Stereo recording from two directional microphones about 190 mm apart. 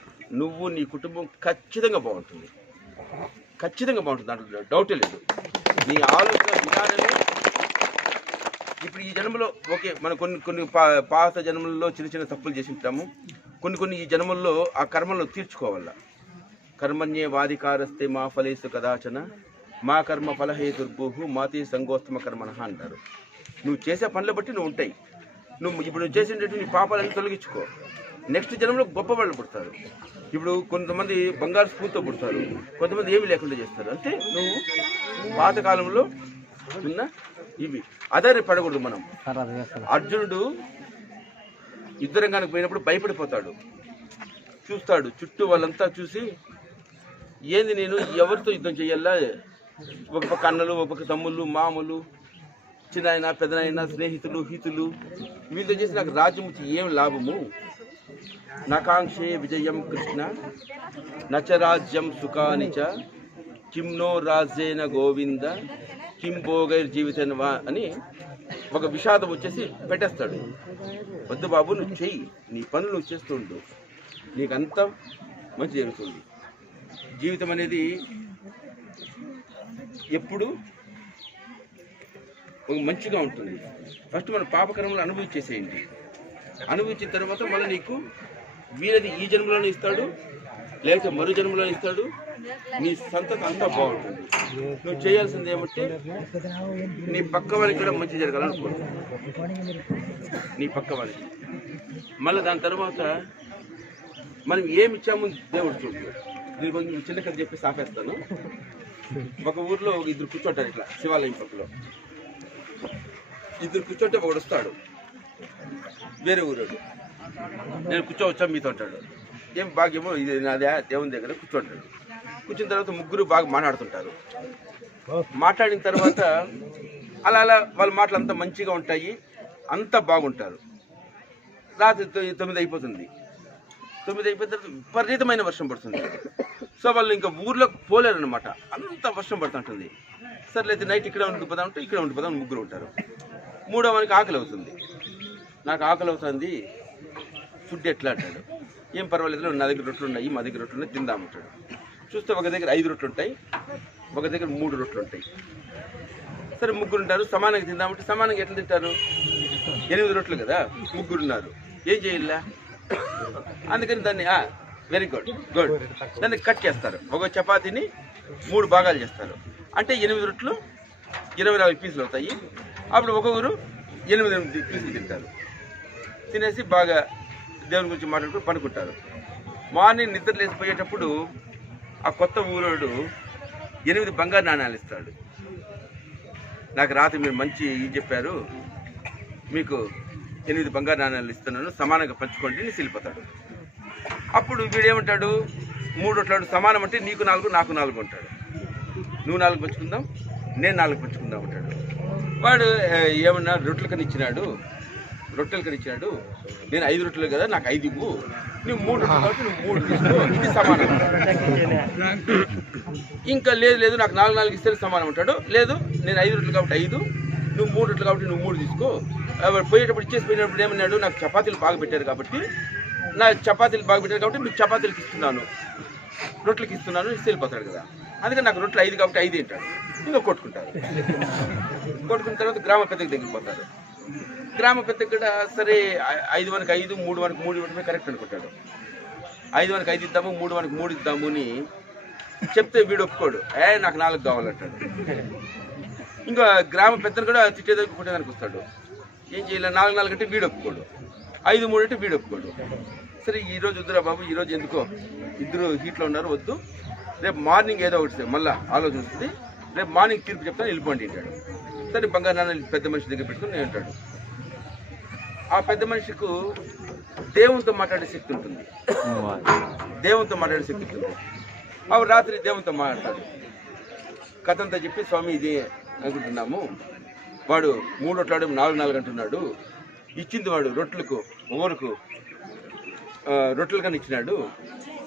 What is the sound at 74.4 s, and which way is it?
Speech, 25° left (ahead or behind).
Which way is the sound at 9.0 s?
10° left (ahead or behind).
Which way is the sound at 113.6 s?
60° right (ahead or behind).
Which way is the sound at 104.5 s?
15° right (ahead or behind).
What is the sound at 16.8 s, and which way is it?
A man's voice, centre (ahead or behind).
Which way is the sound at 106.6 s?
25° right (ahead or behind).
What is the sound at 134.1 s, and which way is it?
A man's voice, 5° left (ahead or behind).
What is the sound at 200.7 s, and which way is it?
A man's voice, 5° left (ahead or behind).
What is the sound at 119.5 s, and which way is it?
A man's voice, 10° left (ahead or behind).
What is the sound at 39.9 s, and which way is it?
A man's voice, 10° left (ahead or behind).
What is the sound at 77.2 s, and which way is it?
Speech, 40° left (ahead or behind).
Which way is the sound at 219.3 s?
5° left (ahead or behind).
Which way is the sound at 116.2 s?
35° right (ahead or behind).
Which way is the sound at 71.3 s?
10° left (ahead or behind).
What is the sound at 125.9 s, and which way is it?
A man's voice, 30° left (ahead or behind).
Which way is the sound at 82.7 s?
65° left (ahead or behind).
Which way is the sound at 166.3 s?
5° left (ahead or behind).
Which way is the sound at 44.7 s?
5° left (ahead or behind).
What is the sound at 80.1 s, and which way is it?
A man's voice, 55° left (ahead or behind).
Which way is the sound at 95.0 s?
25° left (ahead or behind).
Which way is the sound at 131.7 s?
5° left (ahead or behind).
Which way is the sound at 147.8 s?
5° left (ahead or behind).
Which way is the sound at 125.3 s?
5° left (ahead or behind).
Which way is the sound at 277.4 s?
5° left (ahead or behind).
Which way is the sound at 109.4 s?
35° right (ahead or behind).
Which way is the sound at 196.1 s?
5° left (ahead or behind).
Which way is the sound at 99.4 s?
55° left (ahead or behind).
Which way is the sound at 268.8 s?
10° right (ahead or behind).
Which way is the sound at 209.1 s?
40° right (ahead or behind).